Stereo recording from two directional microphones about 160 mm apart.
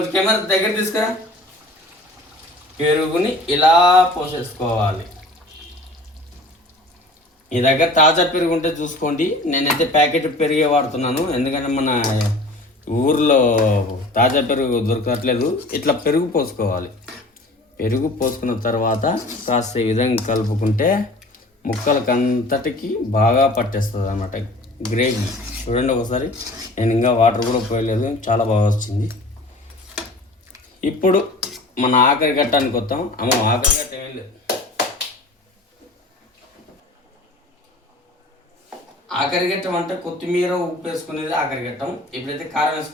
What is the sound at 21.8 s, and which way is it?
Speech, 60° left (ahead or behind).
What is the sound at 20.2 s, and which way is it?
Speech, 55° left (ahead or behind).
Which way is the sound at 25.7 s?
45° left (ahead or behind).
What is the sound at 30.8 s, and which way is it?
Speech, 55° left (ahead or behind).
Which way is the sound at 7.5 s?
50° left (ahead or behind).